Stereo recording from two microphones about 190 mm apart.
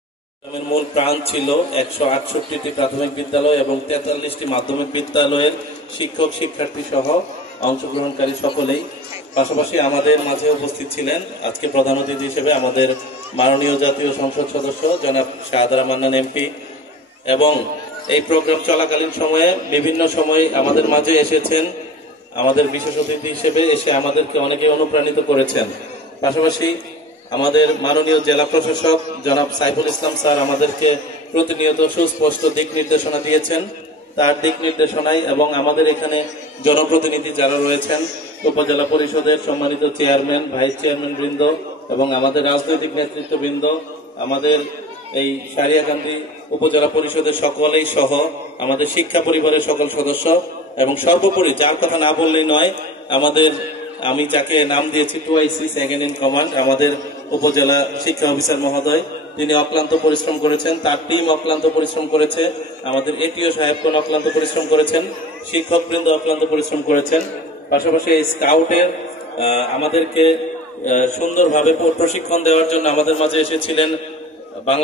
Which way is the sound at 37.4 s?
25° left (ahead or behind).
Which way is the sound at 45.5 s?
25° left (ahead or behind).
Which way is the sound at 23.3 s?
30° left (ahead or behind).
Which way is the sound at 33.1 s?
30° left (ahead or behind).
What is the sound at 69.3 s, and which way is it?
A man's voice, 35° left (ahead or behind).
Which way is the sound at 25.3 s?
25° left (ahead or behind).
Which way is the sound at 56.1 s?
25° left (ahead or behind).